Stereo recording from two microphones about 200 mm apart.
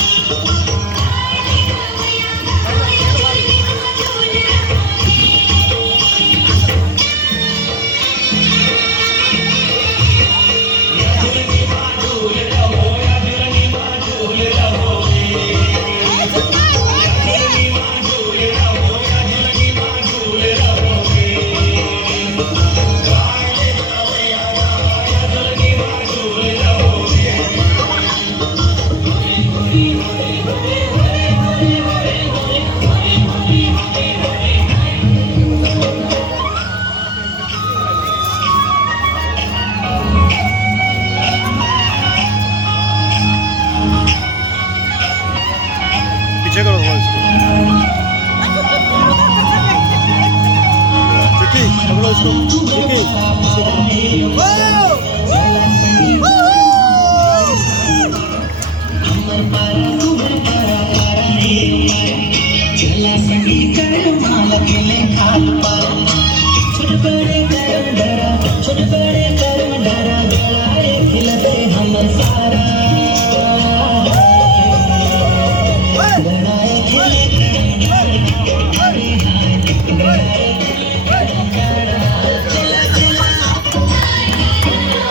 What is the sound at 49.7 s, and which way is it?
Music, 15° right (ahead or behind).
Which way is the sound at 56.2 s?
15° right (ahead or behind).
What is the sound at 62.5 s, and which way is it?
Music, 55° left (ahead or behind).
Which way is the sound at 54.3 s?
20° right (ahead or behind).